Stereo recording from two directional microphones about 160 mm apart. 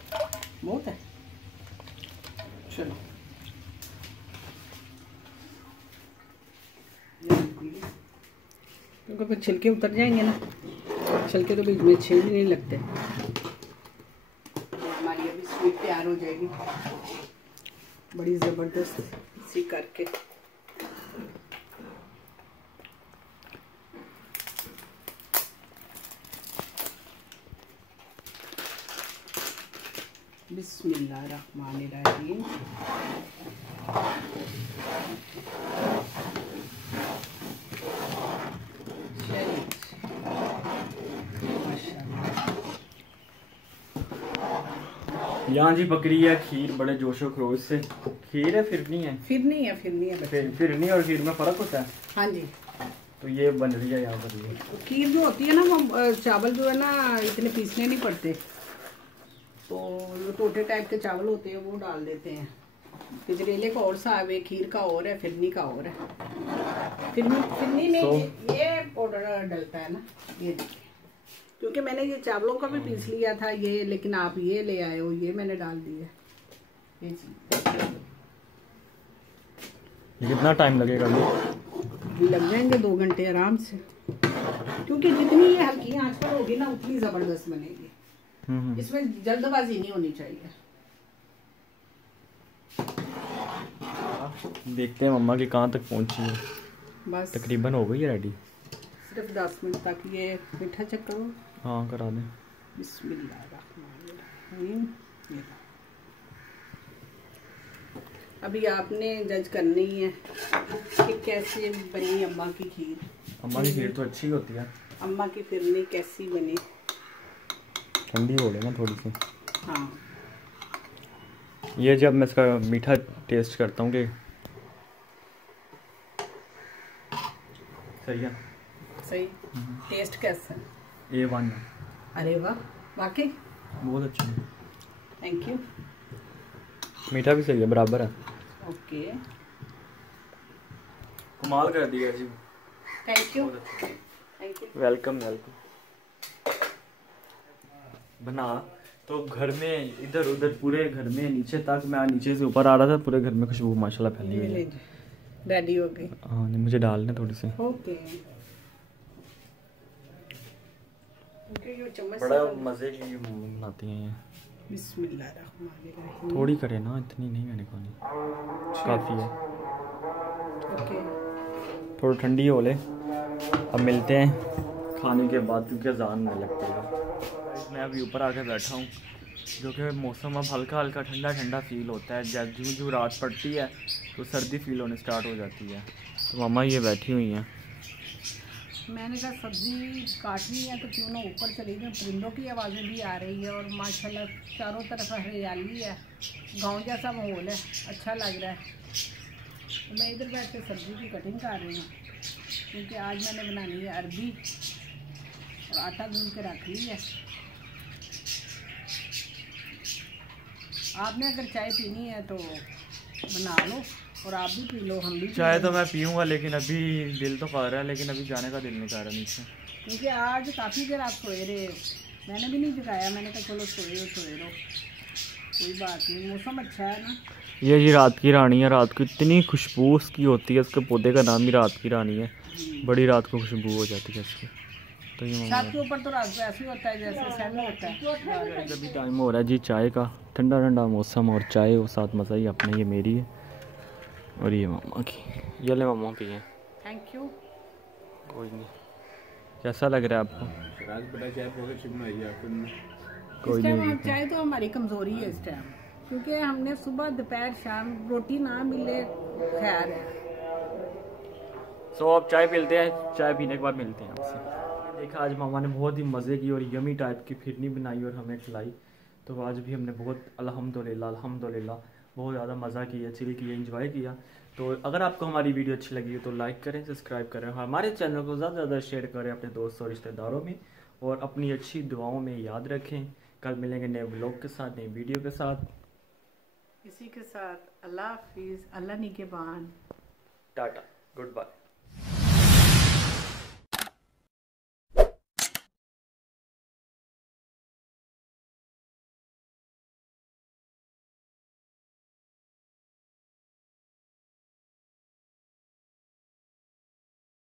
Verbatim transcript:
बहुत है, चलो तो फिर छिलके उतर जाएंगे ना, छिलके तो बीच में अच्छे भी नहीं लगते। हमारी अभी स्वीट तैयार हो जाएगी बड़ी ज़बरदस्त सी करके। बिस्मिल्लाहिर्रहमानिर्रहीम। यहाँ जी पकड़ी है खीर बड़े जोशो खरोश से। खीर है फिरनी है? फिरनी है, फिरनी है। फिर, फिरनी और खीर में फर्क होता है? हाँ जी। तो ये बन रही है यहाँ पर। ये खीर जो होती है ना वो चावल जो है ना इतने पीसने नहीं पड़ते, तो जो टोटे टाइप के चावल होते हैं वो डाल देते हैं। गजरेले का और सा है, खीर का और है, फिरनी का और है। फिरनी फिरनी में so, ये पाउडर डलता है ना, ये क्योंकि मैंने ये चावलों का भी पीस लिया था ये, लेकिन आप ये ले आए हो, ये मैंने डाल दिया। ये कितना टाइम लगेगा? ये लग जाएंगे दो घंटे आराम से, क्योंकि जितनी ये हल्की आंच पर होगी ना उतनी जबरदस्त बनेगी। इसमें जल्दबाजी नहीं होनी चाहिए। देखते हैं मम्मा की कहाँ तक पहुँची है। बस तकरीबन हो गई है रेडी, सिर्फ दस मिनट तक। ये मीठा चेक करो। हाँ करा दें। बिस्मिल्लाहिर्रहमानिर्रहीम। अभी आपने जज करनी है कि कैसे बनी अम्मा की खीर। अम्मा की खीर तो अच्छी होती है। अम्मा की फिरनी कैसी बनी? ठंडी हो गई ना थोड़ी सी। हाँ ये जब मैं इसका मीठा टेस्ट करता हूँ कि सही है। सही टेस्ट कैसा है? ए वन। अरे वाह, वाकई बहुत अच्छी है। Thank you. मीठा भी सही है, बराबर है। ओके कमाल कर दिया जी। Thank you thank you. Welcome welcome. बना तो घर में इधर उधर पूरे घर में नीचे तक, मैं नीचे से ऊपर आ रहा था, पूरे घर में खुशबू माशाल्लाह फैली हुई है। रेडी हो गई। हाँ मुझे डालना थोड़ी सी। ओके बड़ा मजे की बनाती हैं। बिस्मिल्लाहिर्रहमानिर्रहीम। थोड़ी करे ना, इतनी नहीं मैंने खानी, काफ़ी है। ओके, थोड़ी ठंडी हो ले। अब मिलते हैं खाने के बाद, क्योंकि अज़ान नहीं लगती है। मैं अभी ऊपर आके बैठा हूँ, जो कि मौसम अब हल्का हल्का ठंडा ठंडा फील होता है। जब जूँ जूँ रात पड़ती है तो सर्दी फील होने स्टार्ट हो जाती है। तो मामा ये बैठी हुई हैं। मैंने कहा सब्ज़ी काटनी है तो क्यों ना ऊपर चली गई। परिंदों की आवाज़ें भी आ रही है और माशाल्लाह चारों तरफ हरियाली है, गांव जैसा माहौल है, अच्छा लग रहा है। तो मैं इधर बैठ के सब्ज़ी की कटिंग कर रही हूँ, क्योंकि आज मैंने बनानी है अरबी और आटा गूंद के रख ली है। आपने अगर चाय पीनी है तो बना लो और आप भी पी लो, हम भी चाय तो मैं पीऊँगा, लेकिन अभी दिल तो कर रहा है, लेकिन अभी जाने का दिल नहीं कर रहा नीचे, क्योंकि आज काफ़ी देर आप सोए रहे। मैंने भी नहीं जगाया, मैंने कहा चलो सोए हो सोए रहो, कोई बात नहीं, मौसम अच्छा है ना। ये जी रात की रानी है। रात को इतनी खुशबू उसकी होती है, उसके पौधे का नाम ही रात की रानी है। बड़ी रात को खुशबू हो जाती है इसकी। तो ये छत के ऊपर तो रात को ऐसे होता है जैसे सहन होता है। अभी टाइम हो रहा है जी चाय का, ठंडा ठंडा मौसम और चाय वो साथ मज़ा ही अपना। ये मेरी है और ये मामा की। ये ले मामा की है। Thank you. कोई नहीं। कैसा लग रहा है आपको? कोई नहीं, चाय तो हमारी कमज़ोरी है इस टाइम, क्योंकि हमने सुबह दोपहर शाम रोटी ना मिले खैर है। सो अब चाय पीते हैं, चाय पीने के बाद मिलते हैं आपसे। देखा आज मामा ने बहुत ही मज़े की और यमी टाइप की फिरनी बनाई और हमें खिलाई। तो आज भी हमने बहुत अल्हम्दुलिल्लाह अल्हम्दुलिल्लाह बहुत ज़्यादा मज़ा किया, चिल किया, एंजॉय किया। तो अगर आपको हमारी वीडियो अच्छी लगी तो लाइक करें, सब्सक्राइब करें, हमारे चैनल को ज़्यादा से ज़्यादा शेयर करें अपने दोस्तों और रिश्तेदारों में, और अपनी अच्छी दुआओं में याद रखें। कल मिलेंगे नए ब्लॉग के साथ, नई वीडियो के साथ। इसी के साथ अल्लाह हाफिज़, अल्लाह निगहबान, टाटा, गुड बाय।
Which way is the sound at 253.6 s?
45° left (ahead or behind).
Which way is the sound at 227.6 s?
10° right (ahead or behind).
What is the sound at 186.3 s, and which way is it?
Speech, 5° right (ahead or behind).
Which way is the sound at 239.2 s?
10° right (ahead or behind).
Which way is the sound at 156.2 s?
5° left (ahead or behind).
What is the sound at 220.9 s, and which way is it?
Speech, 10° left (ahead or behind).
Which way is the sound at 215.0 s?
Centre (ahead or behind).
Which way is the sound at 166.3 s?
5° left (ahead or behind).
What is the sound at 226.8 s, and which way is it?
Speech, 20° left (ahead or behind).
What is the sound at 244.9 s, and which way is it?
Speech, 10° left (ahead or behind).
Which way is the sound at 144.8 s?
15° left (ahead or behind).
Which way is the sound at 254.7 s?
15° left (ahead or behind).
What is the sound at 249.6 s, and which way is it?
Speech, 5° right (ahead or behind).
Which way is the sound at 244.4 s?
5° right (ahead or behind).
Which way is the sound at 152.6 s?
10° right (ahead or behind).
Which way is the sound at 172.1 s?
Centre (ahead or behind).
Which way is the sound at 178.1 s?
Centre (ahead or behind).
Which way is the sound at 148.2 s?
5° left (ahead or behind).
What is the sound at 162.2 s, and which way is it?
Speech, centre (ahead or behind).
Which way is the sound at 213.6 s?
5° left (ahead or behind).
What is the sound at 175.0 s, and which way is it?
Speech, 45° left (ahead or behind).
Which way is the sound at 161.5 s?
50° right (ahead or behind).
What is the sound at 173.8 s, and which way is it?
Speech, centre (ahead or behind).